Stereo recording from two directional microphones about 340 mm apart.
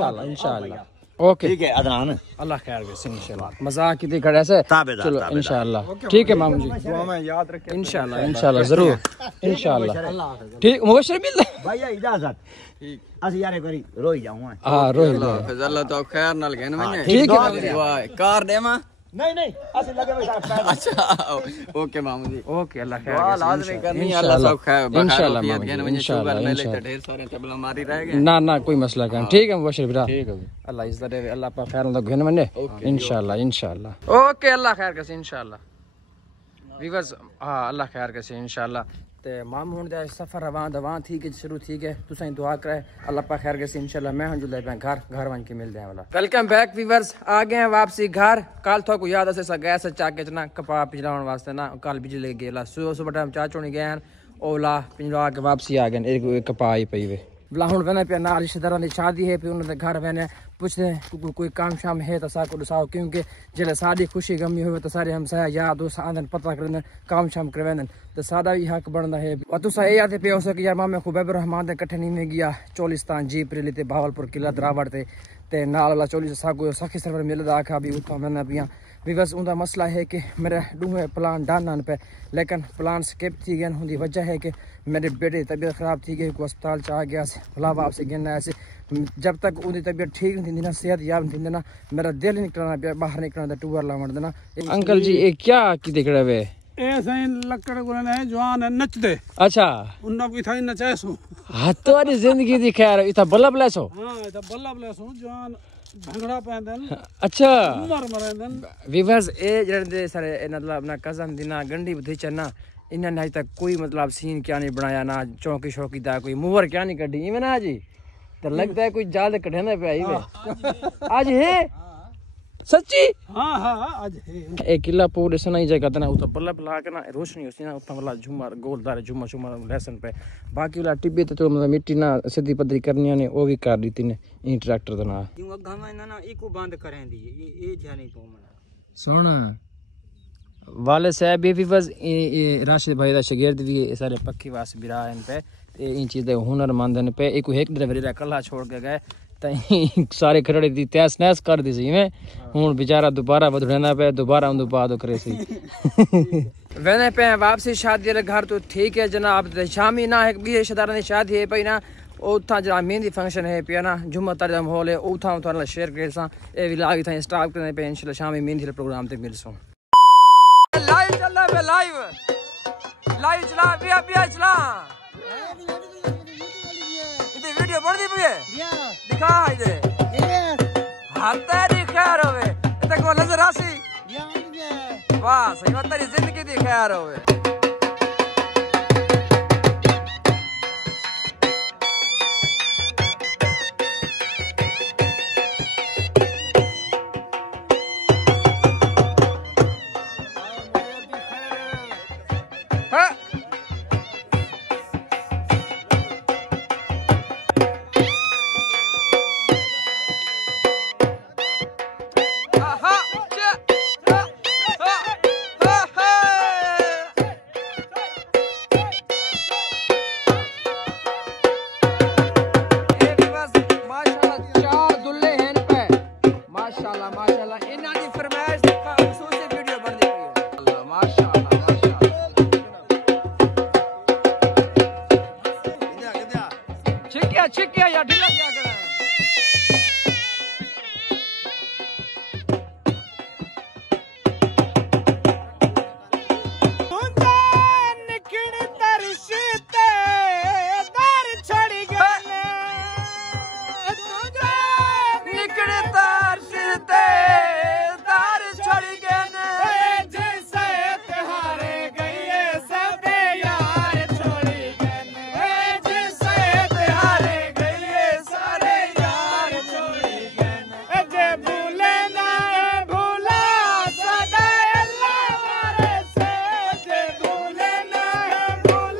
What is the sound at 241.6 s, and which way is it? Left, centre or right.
Music, centre.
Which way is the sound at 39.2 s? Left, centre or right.
Centre.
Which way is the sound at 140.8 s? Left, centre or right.
Centre.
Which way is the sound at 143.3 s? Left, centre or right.
Centre.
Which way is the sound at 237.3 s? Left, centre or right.
Centre.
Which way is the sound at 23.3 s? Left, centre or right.
Centre.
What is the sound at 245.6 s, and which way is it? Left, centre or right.
Music, centre.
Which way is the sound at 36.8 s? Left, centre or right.
Centre.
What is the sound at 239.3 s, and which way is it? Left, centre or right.
Music, right.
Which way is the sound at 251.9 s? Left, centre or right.
Centre.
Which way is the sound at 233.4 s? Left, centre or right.
Centre.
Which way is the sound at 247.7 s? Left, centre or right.
Centre.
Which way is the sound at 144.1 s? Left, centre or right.
Centre.